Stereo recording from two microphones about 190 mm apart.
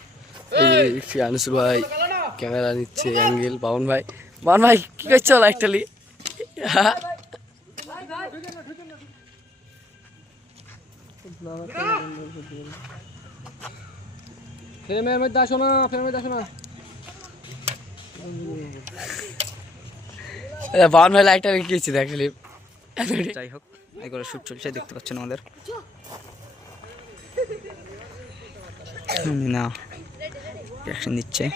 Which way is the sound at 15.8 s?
55° left (ahead or behind).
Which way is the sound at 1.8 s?
55° right (ahead or behind).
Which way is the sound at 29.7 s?
55° right (ahead or behind).